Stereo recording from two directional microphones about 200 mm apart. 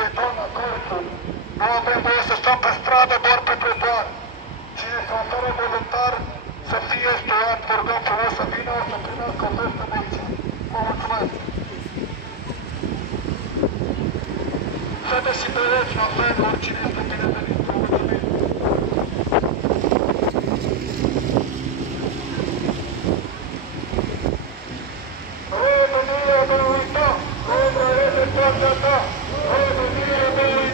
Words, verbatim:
Não abrindo essa, estão para a estrada, bora para preparar. Se faltar voluntário, Sofia está por dentro da nossa vida, nossa primeira conversa mesmo. Vamos mais. Sada si bereći na sve općine, stotine da nisu uvođeni. Redo nije do i to, redo je to, to, to.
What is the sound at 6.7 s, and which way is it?
Vehicle, 20° left (ahead or behind).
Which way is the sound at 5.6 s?
20° left (ahead or behind).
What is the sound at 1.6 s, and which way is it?
Radio, 20° left (ahead or behind).